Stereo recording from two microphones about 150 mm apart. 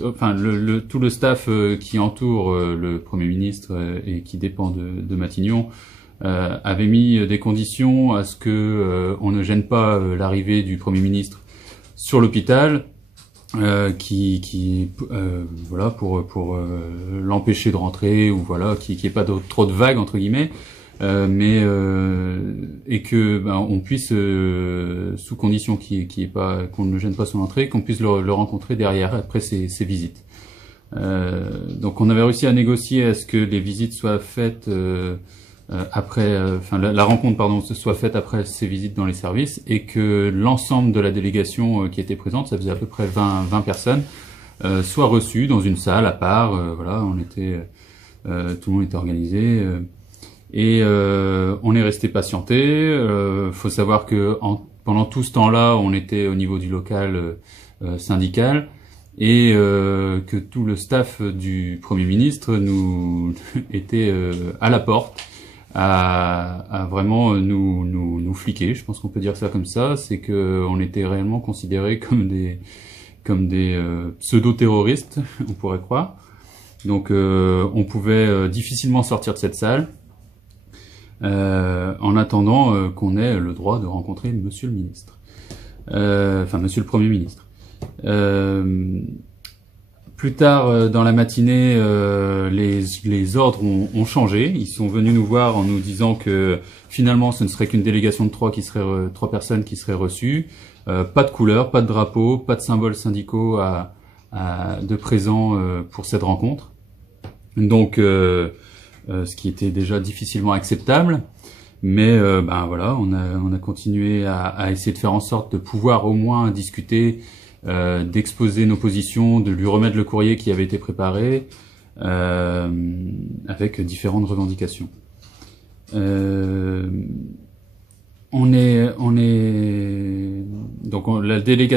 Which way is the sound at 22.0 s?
15° right (ahead or behind).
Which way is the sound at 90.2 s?
15° right (ahead or behind).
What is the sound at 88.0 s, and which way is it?
Speech, 15° right (ahead or behind).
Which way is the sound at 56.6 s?
15° right (ahead or behind).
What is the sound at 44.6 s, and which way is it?
Speech, 20° right (ahead or behind).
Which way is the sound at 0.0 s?
10° right (ahead or behind).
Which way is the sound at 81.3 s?
10° right (ahead or behind).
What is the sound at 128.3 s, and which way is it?
Speech, 15° right (ahead or behind).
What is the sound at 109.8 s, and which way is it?
Speech, 20° right (ahead or behind).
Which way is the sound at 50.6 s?
15° right (ahead or behind).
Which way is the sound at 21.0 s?
20° right (ahead or behind).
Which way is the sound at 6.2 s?
20° right (ahead or behind).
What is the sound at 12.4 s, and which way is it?
Speech, 20° right (ahead or behind).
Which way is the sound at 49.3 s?
20° right (ahead or behind).